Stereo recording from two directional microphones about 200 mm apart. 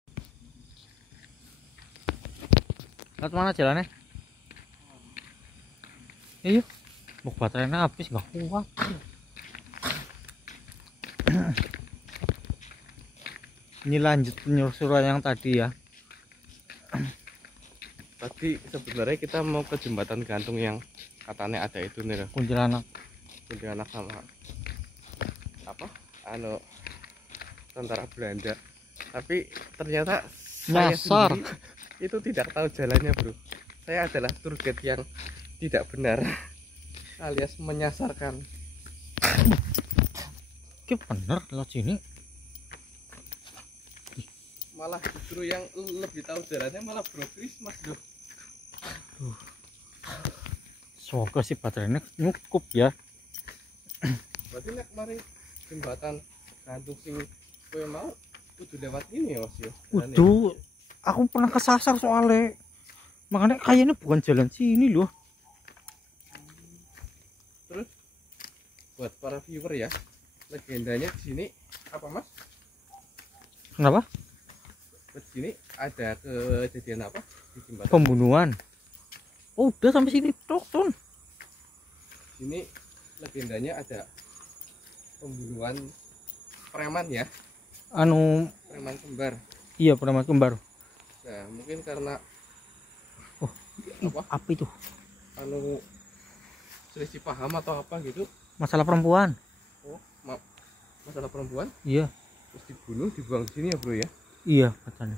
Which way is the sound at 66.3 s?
55° left (ahead or behind).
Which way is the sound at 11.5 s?
45° left (ahead or behind).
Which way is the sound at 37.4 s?
20° left (ahead or behind).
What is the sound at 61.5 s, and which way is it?
Speech, centre (ahead or behind).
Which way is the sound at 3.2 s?
5° left (ahead or behind).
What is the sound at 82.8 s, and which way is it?
Cricket, 45° left (ahead or behind).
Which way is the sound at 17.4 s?
50° left (ahead or behind).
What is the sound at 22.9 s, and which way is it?
Walk, 50° left (ahead or behind).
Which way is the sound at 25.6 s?
Centre (ahead or behind).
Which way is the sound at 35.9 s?
Centre (ahead or behind).